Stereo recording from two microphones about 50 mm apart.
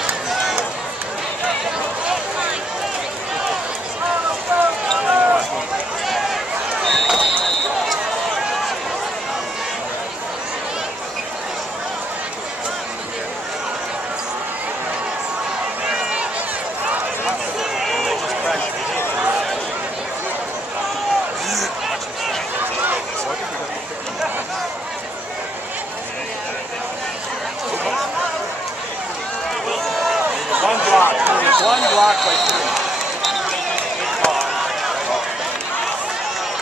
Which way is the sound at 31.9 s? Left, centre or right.
Centre.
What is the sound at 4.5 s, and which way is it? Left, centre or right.
Basketball bounce, right.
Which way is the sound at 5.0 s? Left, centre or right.
Right.